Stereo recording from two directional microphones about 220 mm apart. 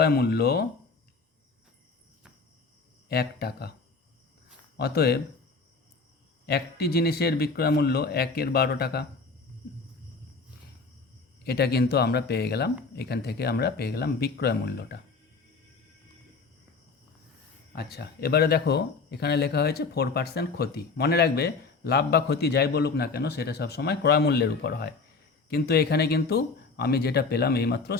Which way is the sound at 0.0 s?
45° left (ahead or behind).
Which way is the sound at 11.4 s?
45° left (ahead or behind).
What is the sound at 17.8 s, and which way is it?
Speech, 45° left (ahead or behind).